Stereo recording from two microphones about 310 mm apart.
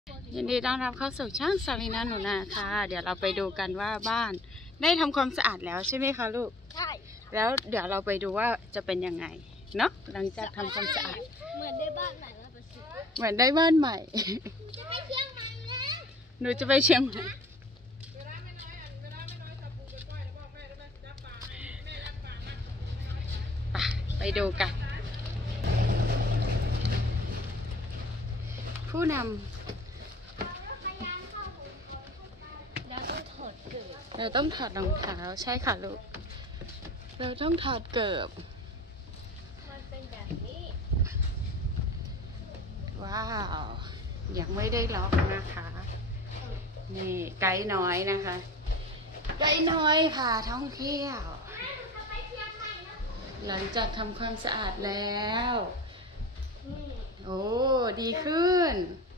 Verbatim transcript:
ยินดีต้อนรับเข้าสู่ช่างซาลีนาหนูนาค่ะเดี๋ยวเราไปดูกันว่าบ้านได้ทำความสะอาดแล้วใช่ไหมคะลูกใช่แล้วเดี๋ยวเราไปดูว่าจะเป็นยังไงเนาะหลังจากทำความสะอาดเหมือนได้บ้านใหม่แล้วประสิทธิ์เหมือนได้บ้านใหม่จะไปเชียงใหม่แล้วหนูจะไปเชียงใหม่ไปดูกันผู้นำเราต้องถอดรองเท้าใช่ค่ะลูกเราต้องถอดเกิบมันเป็นแบบนี้ว้าวยังไม่ได้ล็อกนะคะนี่ไกด์น้อยนะคะไกด์น้อยค่ะท่องเที่ยวหลังจากทำความสะอาดแล้วโอ้ดีขึ้น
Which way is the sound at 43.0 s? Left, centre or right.
Centre.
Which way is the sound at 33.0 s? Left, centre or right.
Right.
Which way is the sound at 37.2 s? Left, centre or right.
Centre.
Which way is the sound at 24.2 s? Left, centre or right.
Centre.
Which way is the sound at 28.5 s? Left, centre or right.
Centre.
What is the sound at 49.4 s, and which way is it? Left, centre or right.
A woman's voice, centre.